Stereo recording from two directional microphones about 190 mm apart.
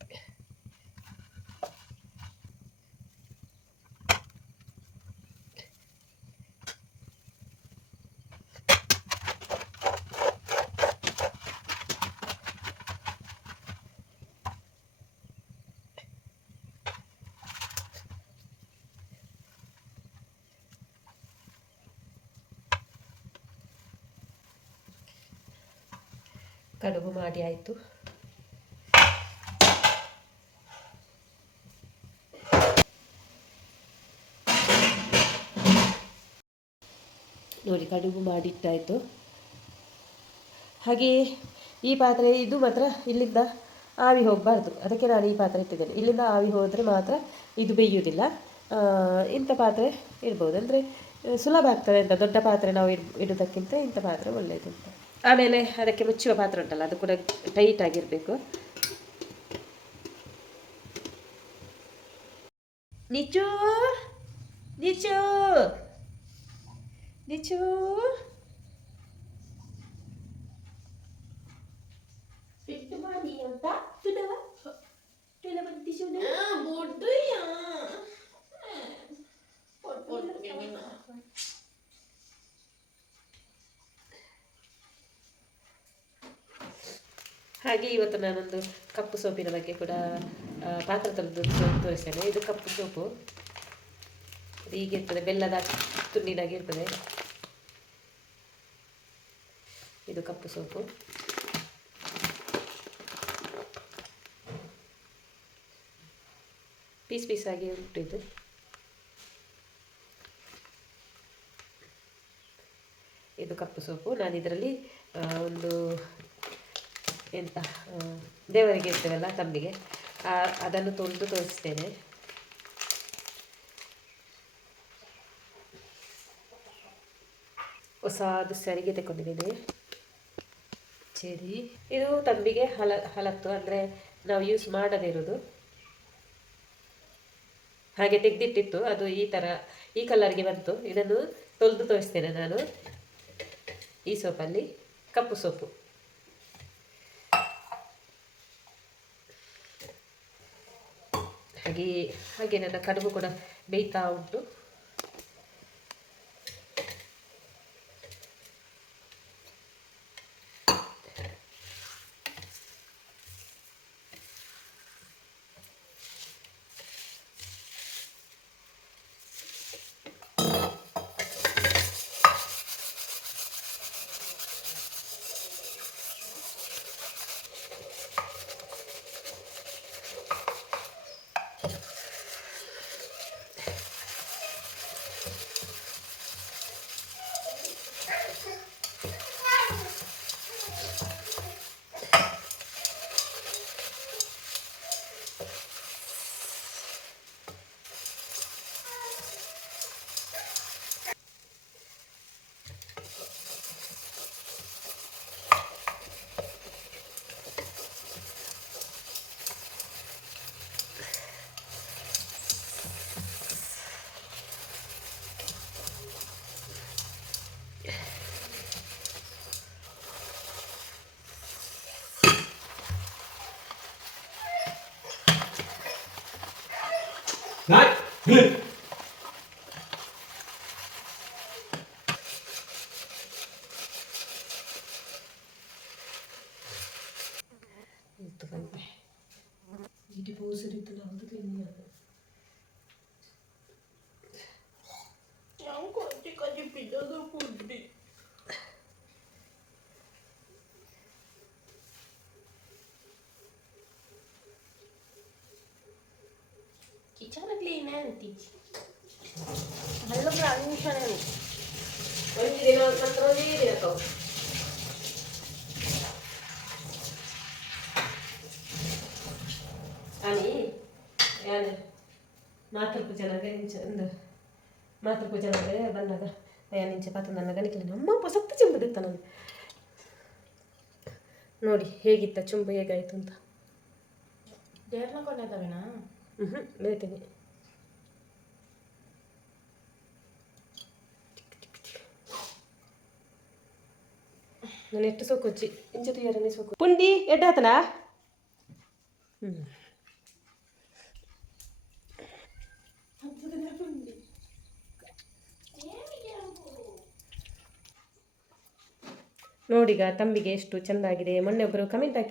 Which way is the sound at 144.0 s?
Centre (ahead or behind).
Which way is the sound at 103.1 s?
5° right (ahead or behind).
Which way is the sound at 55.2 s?
5° right (ahead or behind).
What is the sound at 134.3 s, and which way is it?
A woman's voice, centre (ahead or behind).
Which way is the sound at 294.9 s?
5° right (ahead or behind).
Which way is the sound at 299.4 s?
Centre (ahead or behind).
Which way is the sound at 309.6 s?
5° right (ahead or behind).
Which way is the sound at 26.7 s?
Centre (ahead or behind).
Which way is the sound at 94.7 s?
Centre (ahead or behind).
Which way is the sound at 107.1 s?
Centre (ahead or behind).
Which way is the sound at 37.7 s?
30° left (ahead or behind).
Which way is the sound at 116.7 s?
Centre (ahead or behind).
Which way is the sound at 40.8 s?
25° left (ahead or behind).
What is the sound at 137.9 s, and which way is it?
A woman's voice, centre (ahead or behind).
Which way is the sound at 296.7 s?
5° right (ahead or behind).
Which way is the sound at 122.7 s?
10° left (ahead or behind).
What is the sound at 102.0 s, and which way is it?
Crushing, centre (ahead or behind).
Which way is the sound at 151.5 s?
5° right (ahead or behind).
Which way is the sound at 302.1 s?
10° right (ahead or behind).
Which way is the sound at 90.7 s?
Centre (ahead or behind).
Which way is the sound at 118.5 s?
5° right (ahead or behind).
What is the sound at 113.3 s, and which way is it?
Speech, 10° right (ahead or behind).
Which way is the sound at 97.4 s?
5° right (ahead or behind).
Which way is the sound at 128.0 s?
10° right (ahead or behind).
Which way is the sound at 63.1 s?
Centre (ahead or behind).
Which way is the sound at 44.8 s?
15° left (ahead or behind).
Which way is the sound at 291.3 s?
10° left (ahead or behind).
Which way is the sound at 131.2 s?
5° right (ahead or behind).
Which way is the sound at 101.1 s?
5° left (ahead or behind).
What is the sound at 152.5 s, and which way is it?
A woman's voice, 5° right (ahead or behind).